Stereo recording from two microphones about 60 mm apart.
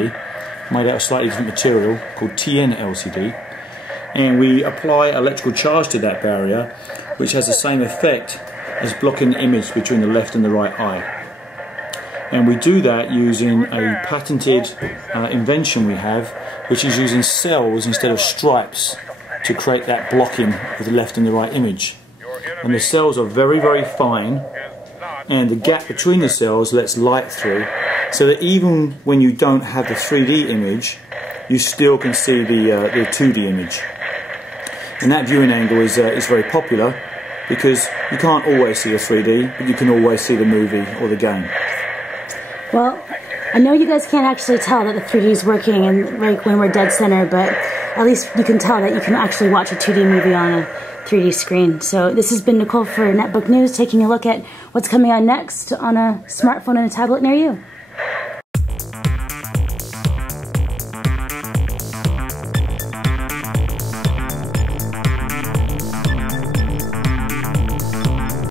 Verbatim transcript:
made out of slightly different material called T N L C D, and we apply electrical charge to that barrier, which has the same effect as blocking the image between the left and the right eye. And we do that using a patented uh, invention we have, which is using cells instead of stripes to create that blocking of the left and the right image. And the cells are very, very fine, and the gap between the cells lets light through, so that even when you don't have the three D image, you still can see the, uh, the two D image. And that viewing angle is, uh, is very popular, because you can't always see the three D, but you can always see the movie or the game. Well, I know you guys can't actually tell that the three D is working and like when we're dead center, but at least you can tell that you can actually watch a two D movie on a three D screen. So this has been Nicole for Netbook News, taking a look at what's coming on next on a smartphone and a tablet near you.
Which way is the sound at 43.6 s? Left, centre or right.
Left.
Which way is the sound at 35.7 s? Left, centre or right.
Centre.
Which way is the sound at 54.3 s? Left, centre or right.
Left.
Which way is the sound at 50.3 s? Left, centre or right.
Centre.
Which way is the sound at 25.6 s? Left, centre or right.
Left.